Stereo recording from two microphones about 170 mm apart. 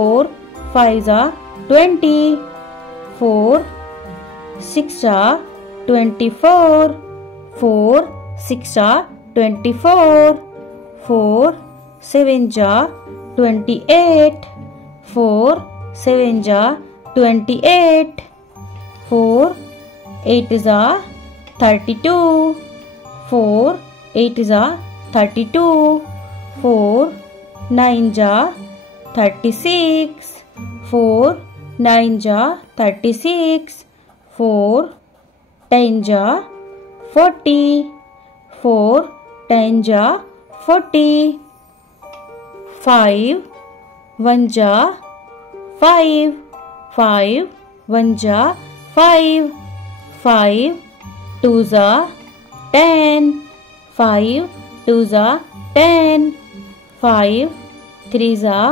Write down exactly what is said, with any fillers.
Four fives are twenty. Four six are twenty-four. Four six are twenty-four. Four sevens are twenty-eight. Four sevens are twenty-eight. Four eights are thirty-two. Four eights are thirty-two. Four nines are thirty-six. Four nines are thirty-six. Four tens are forty. Four tens are forty. Five ones are five. Five ones are five. Five twos are ten. Five twos are ten. Five threes are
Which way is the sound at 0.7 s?
40° left (ahead or behind).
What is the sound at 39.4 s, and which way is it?
Speech, 40° left (ahead or behind).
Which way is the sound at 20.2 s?
40° left (ahead or behind).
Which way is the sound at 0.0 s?
40° left (ahead or behind).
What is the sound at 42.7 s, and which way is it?
Speech, 45° left (ahead or behind).